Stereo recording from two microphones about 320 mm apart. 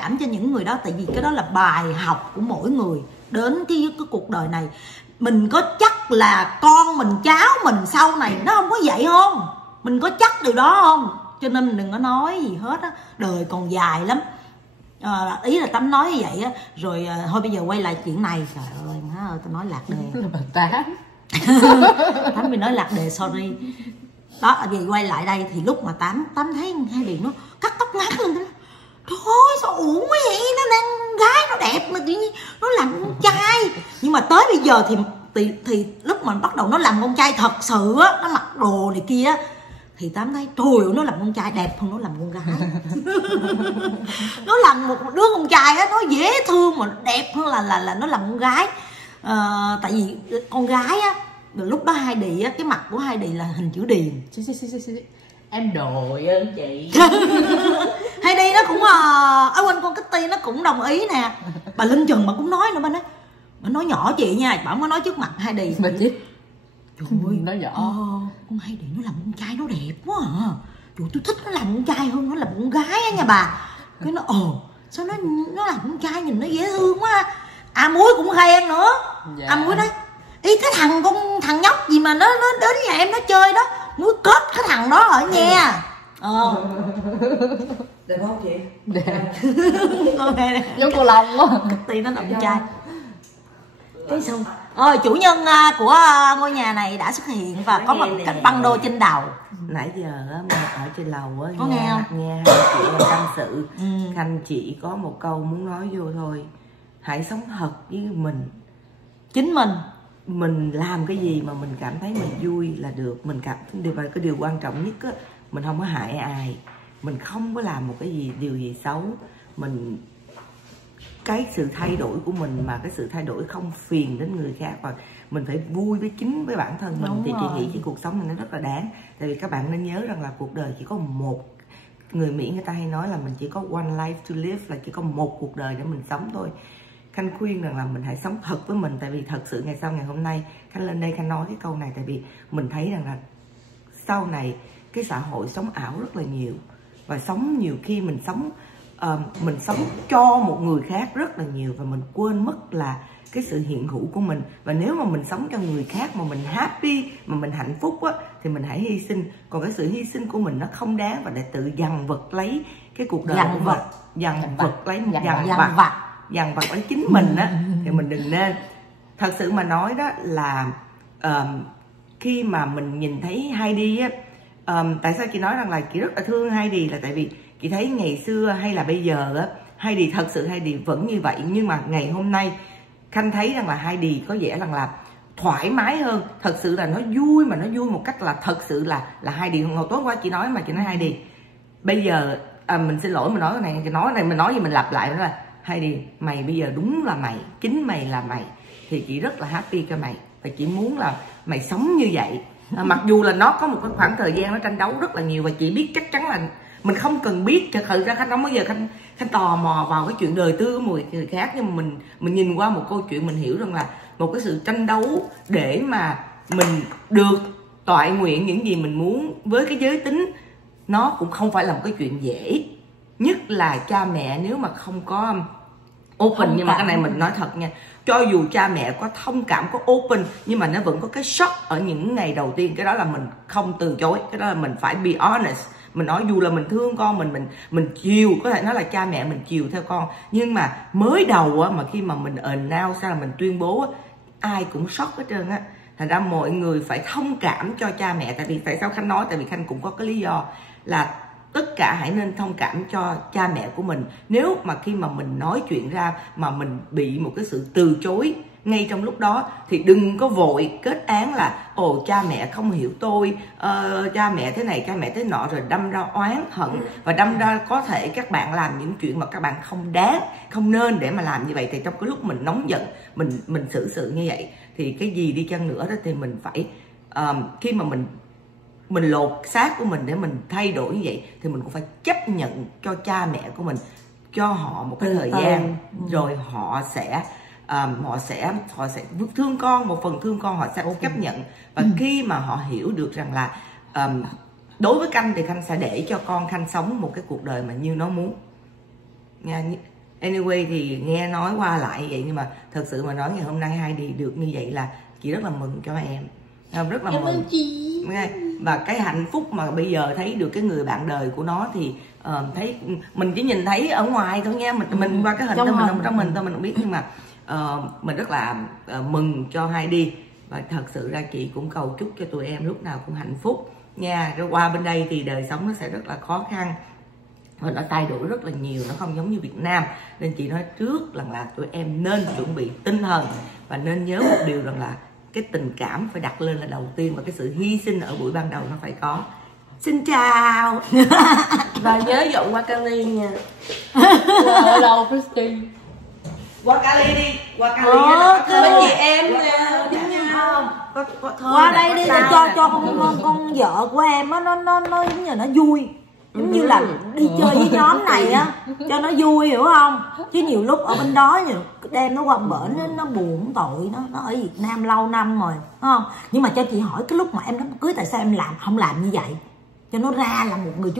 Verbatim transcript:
cảm cho những người đó, tại vì cái đó là bài học của mỗi người đến cái, cái cuộc đời này. Mình có chắc là con mình, cháu mình sau này nó không có vậy không? Mình có chắc điều đó không? Cho nên mình đừng có nói gì hết á, đời còn dài lắm. À, ý là Tánh nói như vậy á. Rồi à, thôi bây giờ quay lại chuyện này. Trời ơi, má ơi, tao nói lạc đề. Tánh bị nói lạc đề, sorry. Đó, vì quay lại đây thì lúc mà Tám Tám thấy hai Điền nó cắt tóc ngắn lên đó. Thôi sao uổng quá vậy, nó đang gái nó đẹp mà tự nhiên nó làm con trai. Nhưng mà tới bây giờ thì thì, thì lúc mà bắt đầu nó làm con trai thật sự á, nó mặc đồ này kia thì Tám thấy trời, nó làm con trai đẹp hơn nó làm con gái. Nó làm một đứa con trai á, nó dễ thương mà đẹp hơn là là là nó làm con gái. À, tại vì con gái á, lúc đó hai Đì á, cái mặt của hai Đì là hình chữ điền. Em đổi ơn chị. Hay đi nó cũng à, ở quên con Kitty nó cũng đồng ý nè. Bà Linh Trần bà cũng nói nữa, bà nói bà nói nhỏ chị nha, bà không có nói trước mặt hai Đì. Bà chứ trời ơi, nói nhỏ ờ, con hai Đì nó làm con trai nó đẹp quá à. Trời, tôi thích nó làm con trai hơn nó làm con gái á nha bà. Cái nó ồ sao nó nó làm con trai nhìn nó dễ thương quá. À Muối cũng khen nữa. Dạ. À Muối nói ý cái thằng con thằng nhóc gì mà nó nó đến nhà em nó chơi đó, Muối kết cái thằng đó ở nhà. Ờ. Đẹp không chị? Đẹp. Okay. Giống cô Long quá. Kitty nó làm trai. Cái xong ờ, chủ nhân của ngôi nhà này đã xuất hiện và có một cái băng đô trên đầu. Nãy giờ mà ở trên lầu á, nghe, nghe không? Nghe hai chị em tâm sự. Ừ. Khanh chị có một câu muốn nói vô thôi. Hãy sống thật với mình, chính mình. Mình làm cái gì mà mình cảm thấy mình vui là được. Mình cảm thấy và cái điều quan trọng nhất á, mình không có hại ai, mình không có làm một cái gì điều gì xấu. Mình cái sự thay đổi của mình mà cái sự thay đổi không phiền đến người khác, và mình phải vui với chính với bản thân mình. Đúng thì rồi. Chị nghĩ cái cuộc sống này nó rất là đáng. Tại vì các bạn nên nhớ rằng là cuộc đời chỉ có một, người Mỹ người ta hay nói là mình chỉ có one life to live, là chỉ có một cuộc đời để mình sống thôi. Khanh khuyên rằng là mình hãy sống thật với mình. Tại vì thật sự ngày sau ngày hôm nay Khanh lên đây Khanh nói cái câu này, tại vì mình thấy rằng là sau này cái xã hội sống ảo rất là nhiều, và sống nhiều khi mình sống uh, mình sống cho một người khác rất là nhiều, và mình quên mất là cái sự hiện hữu của mình. Và nếu mà mình sống cho người khác mà mình happy, mà mình hạnh phúc á, thì mình hãy hy sinh. Còn cái sự hy sinh của mình nó không đáng, và để tự dằn vật lấy cái cuộc đời dằn vật dằn vật lấy dằn vật dằn vặt lấy chính mình á, thì mình đừng nên. Thật sự mà nói đó là uh, khi mà mình nhìn thấy Heidi á, um, tại sao chị nói rằng là chị rất là thương Heidi, là tại vì chị thấy ngày xưa hay là bây giờ á, Heidi thật sự Heidi vẫn như vậy. Nhưng mà ngày hôm nay Khanh thấy rằng là Heidi có vẻ rằng là thoải mái hơn. Thật sự là nó vui, mà nó vui một cách là thật sự là là Heidi ngồi tốt quá. Chị nói mà chị nói Heidi bây giờ à, mình xin lỗi mình nói cái này, chị nói này mình nói gì mình lặp lại nữa là Heidi, mày bây giờ đúng là mày, chính mày là mày, thì chị rất là happy cho mày. và chị muốn là mày sống như vậy. À, mặc dù là nó có một cái khoảng thời gian nó tranh đấu rất là nhiều, và chị biết chắc chắn là mình không cần biết, thật sự ra Khanh không bao giờ Khanh Khanh tò mò vào cái chuyện đời tư của người khác, nhưng mà mình mình nhìn qua một câu chuyện mình hiểu rằng là một cái sự tranh đấu để mà mình được toại nguyện những gì mình muốn với cái giới tính, nó cũng không phải là một cái chuyện dễ. Nhất là cha mẹ nếu mà không có open, thông nhưng cảm. Mà cái này mình nói thật nha, cho dù cha mẹ có thông cảm, có open, nhưng mà nó vẫn có cái shock ở những ngày đầu tiên. Cái đó là mình không từ chối, cái đó là mình phải be honest. Mình nói dù là mình thương con mình, mình mình chiều, có thể nói là cha mẹ mình chiều theo con, nhưng mà mới đầu á, mà khi mà mình announce sao là mình tuyên bố á, ai cũng sốc hết trơn á. Thành ra mọi người phải thông cảm cho cha mẹ. Tại vì tại sao Khanh nói, tại vì Khanh cũng có cái lý do là tất cả hãy nên thông cảm cho cha mẹ của mình. Nếu mà khi mà mình nói chuyện ra mà mình bị một cái sự từ chối ngay trong lúc đó, thì đừng có vội kết án là ồ cha mẹ không hiểu tôi, uh, cha mẹ thế này, cha mẹ thế nọ, rồi đâm ra oán hận, và đâm ra có thể các bạn làm những chuyện mà các bạn không đáng, không nên để mà làm như vậy. Thì trong cái lúc mình nóng giận, mình mình xử sự như vậy, thì cái gì đi chăng nữa đó thì mình phải uh, khi mà mình mình lột xác của mình để mình thay đổi như vậy, thì mình cũng phải chấp nhận cho cha mẹ của mình, cho họ một cái thời gian, rồi họ sẽ um, họ sẽ họ sẽ thương con, một phần thương con họ sẽ chấp nhận. Và ừ. khi mà họ hiểu được rằng là um, đối với Khanh thì Khanh sẽ để cho con Khanh sống một cái cuộc đời mà như nó muốn nha. Anyway thì nghe nói qua lại vậy, nhưng mà thật sự mà nói ngày hôm nay hai đi được như vậy là chị rất là mừng cho em, rất là em mừng chị. Và cái hạnh phúc mà bây giờ thấy được cái người bạn đời của nó thì uh, thấy mình chỉ nhìn thấy ở ngoài thôi nha, mình mình qua cái hình thôi, mình không trong mình thôi mình không biết, nhưng mà uh, mình rất là uh, mừng cho hai đi. Và thật sự ra chị cũng cầu chúc cho tụi em lúc nào cũng hạnh phúc nha. Rồi qua bên đây thì đời sống nó sẽ rất là khó khăn, và nó thay đổi rất là nhiều, nó không giống như Việt Nam. Nên chị nói trước rằng là tụi em nên chuẩn bị tinh thần, và nên nhớ một điều rằng là cái tình cảm phải đặt lên là đầu tiên, và cái sự hy sinh ở buổi ban đầu nó phải có. Xin chào. Và nhớ dọn qua Cali nha. Ở đâu Christy? Qua Cali đi, qua Cali nha. Có chị em nè, có qua đây đi để cho cho con con con vợ của em á, nó nó nó giống như nó vui, giống như là đi chơi với nhóm này á, cho nó vui, hiểu không? Chứ nhiều lúc ở bên đó đem nó qua bển nó buồn tội, nó nó ở Việt Nam lâu năm rồi, đúng không? Nhưng mà cho chị hỏi cái lúc mà em đám cưới tại sao em làm không làm như vậy cho nó ra là một người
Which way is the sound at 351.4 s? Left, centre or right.
Centre.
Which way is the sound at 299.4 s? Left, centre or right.
Centre.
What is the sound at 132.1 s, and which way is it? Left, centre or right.
A woman's voice, centre.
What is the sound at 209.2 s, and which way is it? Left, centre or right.
Speech, centre.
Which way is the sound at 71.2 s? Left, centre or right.
Centre.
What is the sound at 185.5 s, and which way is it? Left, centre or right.
Speech, centre.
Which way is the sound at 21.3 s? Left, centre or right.
Centre.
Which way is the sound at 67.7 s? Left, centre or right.
Centre.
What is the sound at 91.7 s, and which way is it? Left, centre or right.
A woman's voice, centre.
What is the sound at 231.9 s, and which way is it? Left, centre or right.
Speech, centre.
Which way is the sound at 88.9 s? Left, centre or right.
Centre.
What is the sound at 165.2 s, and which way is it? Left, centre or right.
A woman's voice, centre.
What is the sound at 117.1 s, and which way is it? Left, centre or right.
Speech, centre.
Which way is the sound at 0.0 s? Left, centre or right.
Centre.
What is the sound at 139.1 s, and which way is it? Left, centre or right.
Speech, centre.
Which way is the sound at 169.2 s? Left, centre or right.
Centre.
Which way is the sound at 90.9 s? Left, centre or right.
Centre.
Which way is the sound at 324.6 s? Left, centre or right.
Centre.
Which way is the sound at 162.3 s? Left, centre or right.
Centre.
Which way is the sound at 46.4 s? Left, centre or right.
Centre.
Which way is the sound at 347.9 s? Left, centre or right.
Centre.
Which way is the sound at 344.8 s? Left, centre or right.
Centre.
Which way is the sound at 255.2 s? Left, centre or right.
Centre.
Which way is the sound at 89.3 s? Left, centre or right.
Centre.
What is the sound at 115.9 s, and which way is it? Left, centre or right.
Dog, centre.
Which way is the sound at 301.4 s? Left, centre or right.
Centre.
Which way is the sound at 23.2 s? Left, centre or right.
Centre.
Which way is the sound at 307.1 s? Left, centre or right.
Centre.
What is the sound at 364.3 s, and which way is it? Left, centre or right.
A woman's voice, centre.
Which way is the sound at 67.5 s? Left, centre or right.
Centre.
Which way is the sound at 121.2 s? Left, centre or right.
Centre.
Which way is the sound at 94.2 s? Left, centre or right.
Centre.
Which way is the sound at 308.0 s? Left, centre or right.
Centre.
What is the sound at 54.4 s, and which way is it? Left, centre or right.
Speech, centre.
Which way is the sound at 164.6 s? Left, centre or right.
Centre.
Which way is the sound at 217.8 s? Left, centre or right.
Centre.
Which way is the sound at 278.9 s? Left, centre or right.
Centre.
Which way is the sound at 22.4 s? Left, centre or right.
Centre.